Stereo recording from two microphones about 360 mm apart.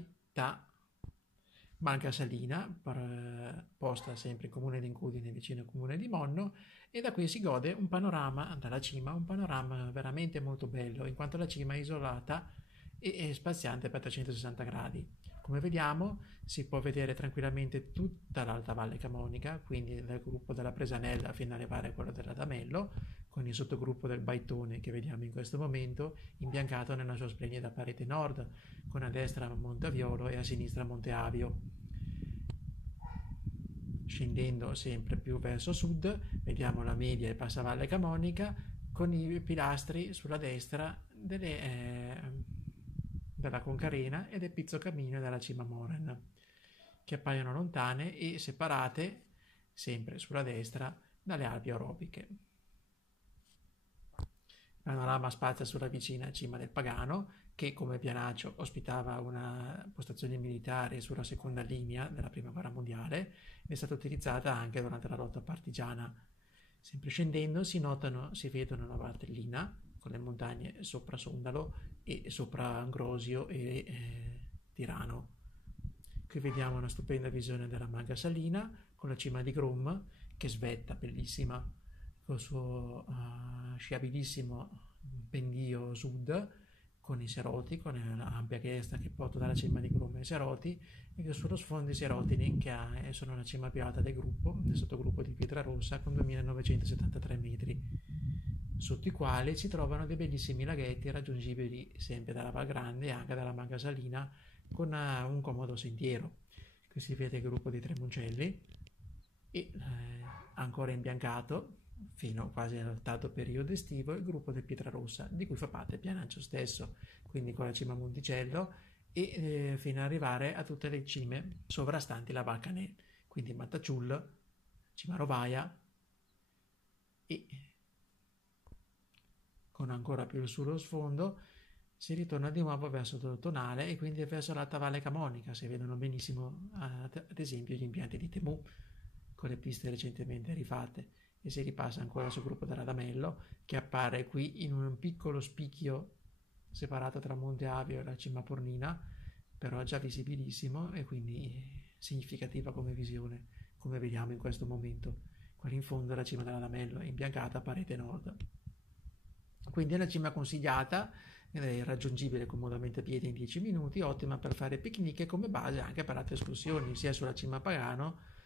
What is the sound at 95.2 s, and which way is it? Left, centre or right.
Speech, centre.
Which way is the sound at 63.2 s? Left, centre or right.
Centre.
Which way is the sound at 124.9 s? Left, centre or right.
Centre.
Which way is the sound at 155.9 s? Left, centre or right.
Centre.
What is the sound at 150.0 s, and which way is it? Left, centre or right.
Speech, left.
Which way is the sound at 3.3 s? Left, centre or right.
Centre.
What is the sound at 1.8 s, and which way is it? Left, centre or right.
Speech, centre.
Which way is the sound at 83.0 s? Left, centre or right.
Centre.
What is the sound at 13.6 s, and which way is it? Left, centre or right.
Speech, centre.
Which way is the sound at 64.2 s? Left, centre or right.
Centre.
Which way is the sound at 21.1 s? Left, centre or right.
Centre.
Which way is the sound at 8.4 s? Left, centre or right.
Centre.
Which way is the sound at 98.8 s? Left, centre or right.
Centre.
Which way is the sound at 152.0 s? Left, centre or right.
Centre.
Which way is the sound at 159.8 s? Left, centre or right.
Centre.